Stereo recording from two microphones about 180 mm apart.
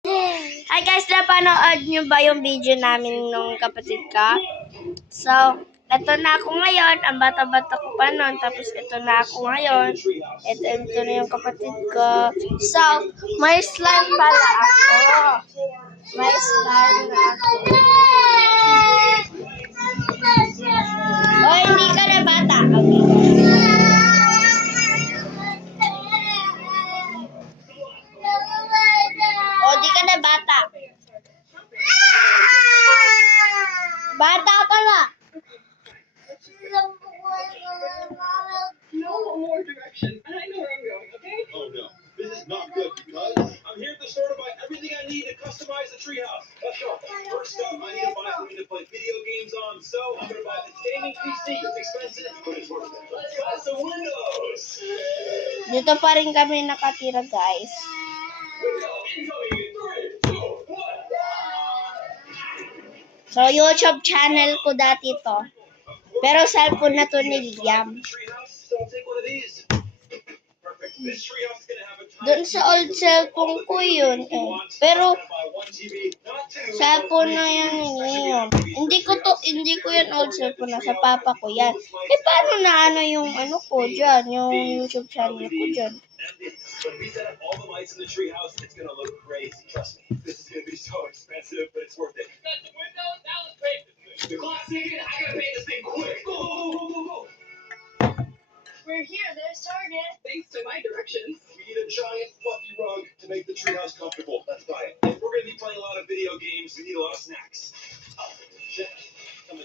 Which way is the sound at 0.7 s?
5° right (ahead or behind).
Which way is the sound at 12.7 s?
5° left (ahead or behind).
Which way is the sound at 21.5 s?
20° right (ahead or behind).